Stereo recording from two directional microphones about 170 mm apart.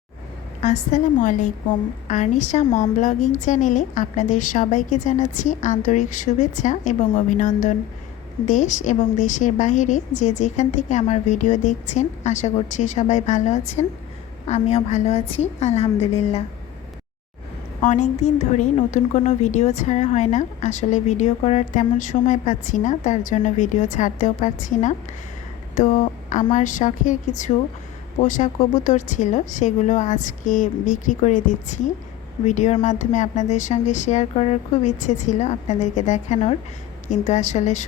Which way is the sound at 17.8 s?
45° left (ahead or behind).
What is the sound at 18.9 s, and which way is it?
A woman's voice, 45° left (ahead or behind).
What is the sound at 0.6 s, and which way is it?
A woman's voice, 45° left (ahead or behind).